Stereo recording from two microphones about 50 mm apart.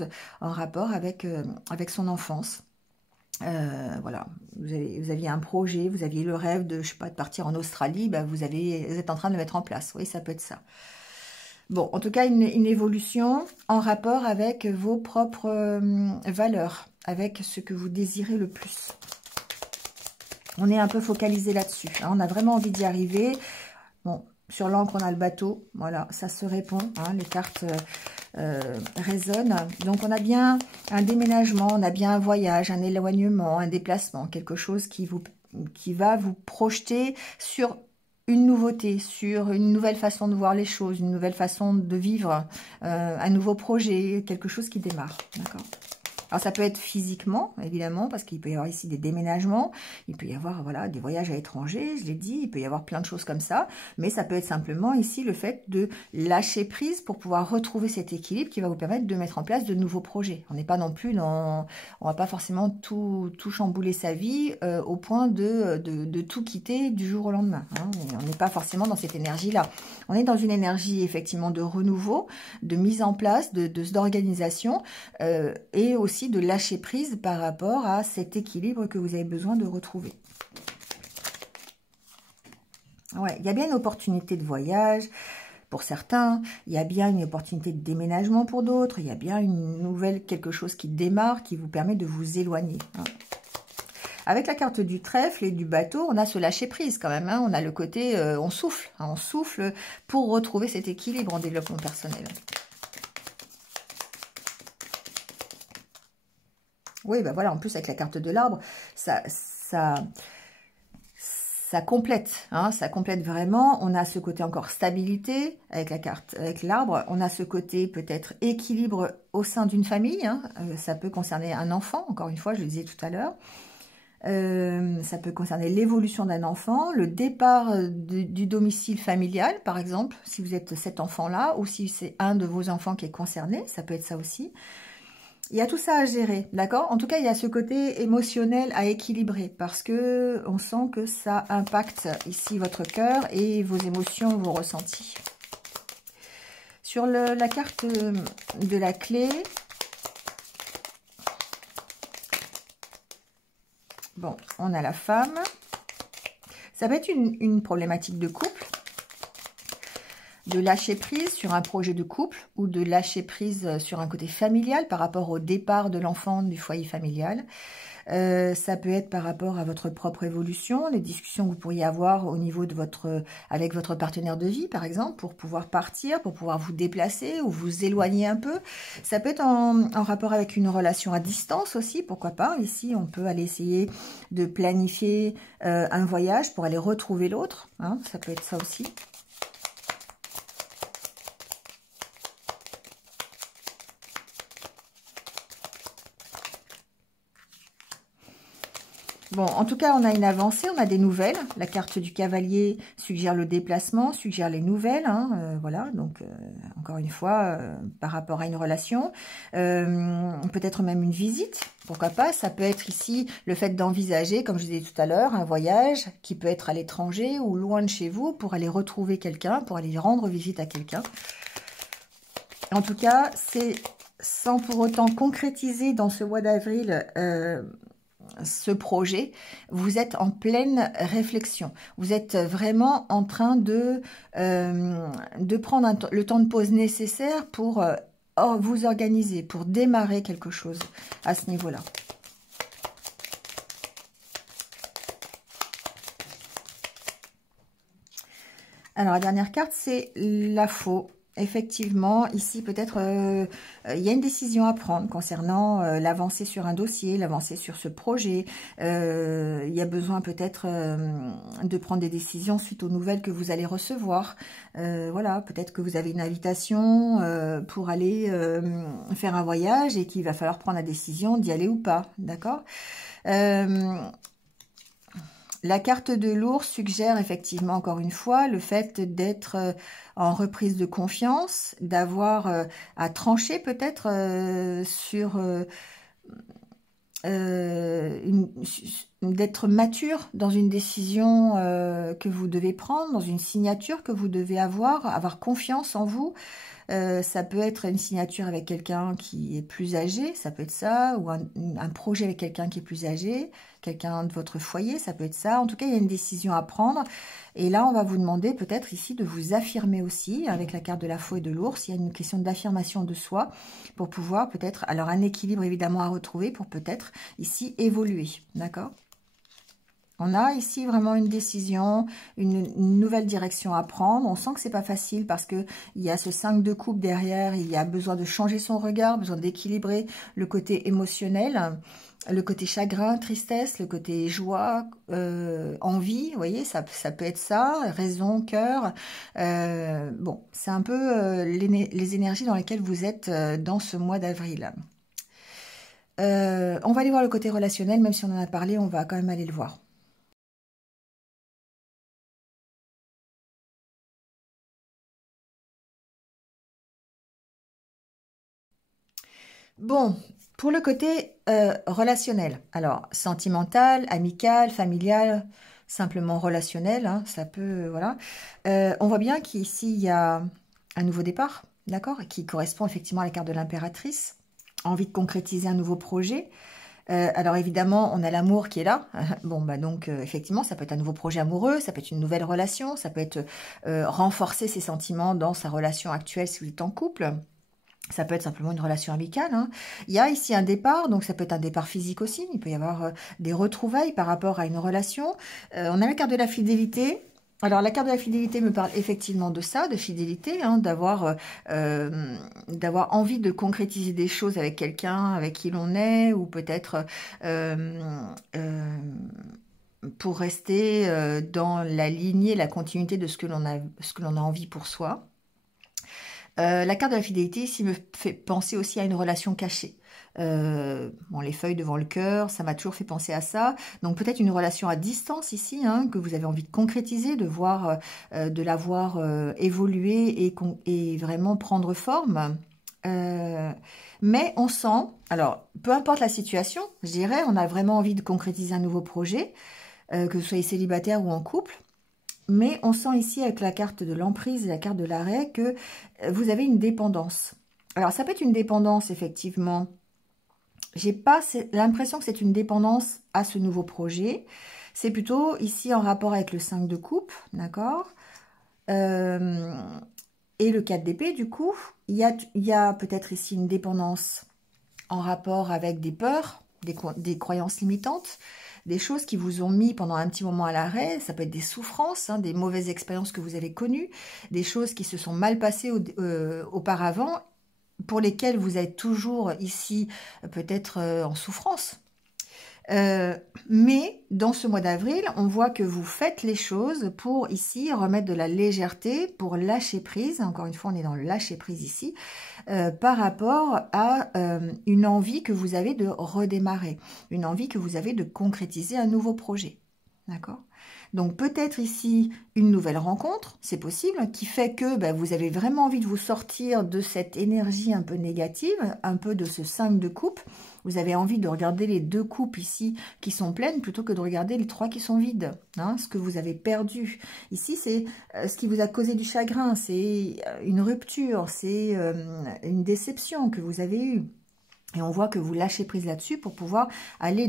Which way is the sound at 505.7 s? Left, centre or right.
Right.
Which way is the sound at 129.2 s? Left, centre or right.
Centre.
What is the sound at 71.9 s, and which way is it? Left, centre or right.
Speech, centre.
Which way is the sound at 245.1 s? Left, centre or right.
Right.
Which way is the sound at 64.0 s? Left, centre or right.
Right.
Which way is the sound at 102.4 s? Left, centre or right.
Right.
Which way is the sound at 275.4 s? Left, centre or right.
Centre.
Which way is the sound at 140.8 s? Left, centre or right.
Right.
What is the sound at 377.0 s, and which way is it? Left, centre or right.
Speech, centre.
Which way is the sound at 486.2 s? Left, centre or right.
Right.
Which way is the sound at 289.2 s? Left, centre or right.
Centre.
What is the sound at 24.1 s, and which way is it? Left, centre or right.
Speech, right.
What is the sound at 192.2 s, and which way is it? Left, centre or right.
Shuffling cards, right.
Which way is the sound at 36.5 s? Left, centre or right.
Centre.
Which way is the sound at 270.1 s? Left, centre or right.
Right.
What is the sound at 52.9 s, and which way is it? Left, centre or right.
Speech, centre.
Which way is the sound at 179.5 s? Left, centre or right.
Right.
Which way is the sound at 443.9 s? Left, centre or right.
Right.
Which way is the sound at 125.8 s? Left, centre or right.
Right.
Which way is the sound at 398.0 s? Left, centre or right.
Centre.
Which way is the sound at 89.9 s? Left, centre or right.
Right.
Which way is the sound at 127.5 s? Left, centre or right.
Centre.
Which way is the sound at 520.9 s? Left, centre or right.
Right.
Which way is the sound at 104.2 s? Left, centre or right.
Right.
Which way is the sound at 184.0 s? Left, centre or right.
Right.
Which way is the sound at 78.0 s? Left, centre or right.
Right.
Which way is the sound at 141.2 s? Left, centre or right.
Right.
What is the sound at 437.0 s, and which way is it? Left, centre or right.
Speech, centre.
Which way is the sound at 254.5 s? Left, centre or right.
Right.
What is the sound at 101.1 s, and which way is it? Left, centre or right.
Speech, right.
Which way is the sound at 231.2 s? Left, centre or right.
Centre.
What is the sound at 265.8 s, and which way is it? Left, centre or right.
Speech, centre.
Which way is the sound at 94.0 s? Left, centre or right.
Right.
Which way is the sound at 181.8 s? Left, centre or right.
Centre.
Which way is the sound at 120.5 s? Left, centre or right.
Right.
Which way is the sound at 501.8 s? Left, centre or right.
Centre.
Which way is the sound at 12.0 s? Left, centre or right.
Right.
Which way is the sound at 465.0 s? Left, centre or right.
Centre.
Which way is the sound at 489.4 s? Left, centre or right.
Right.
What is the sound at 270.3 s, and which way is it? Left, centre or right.
Speech, right.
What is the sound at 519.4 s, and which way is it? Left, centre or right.
A woman's voice, right.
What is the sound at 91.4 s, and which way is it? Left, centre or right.
A woman's voice, right.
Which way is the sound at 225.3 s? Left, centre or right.
Centre.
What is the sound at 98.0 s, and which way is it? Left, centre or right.
Speech, centre.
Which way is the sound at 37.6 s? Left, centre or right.
Centre.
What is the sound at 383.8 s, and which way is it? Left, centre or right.
Speech, centre.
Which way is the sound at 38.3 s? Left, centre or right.
Right.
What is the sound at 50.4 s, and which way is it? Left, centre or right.
Speech, right.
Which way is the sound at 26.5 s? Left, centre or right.
Right.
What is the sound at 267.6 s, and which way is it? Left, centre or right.
Speech, right.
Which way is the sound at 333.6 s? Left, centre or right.
Right.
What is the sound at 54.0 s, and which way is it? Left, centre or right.
Speech, right.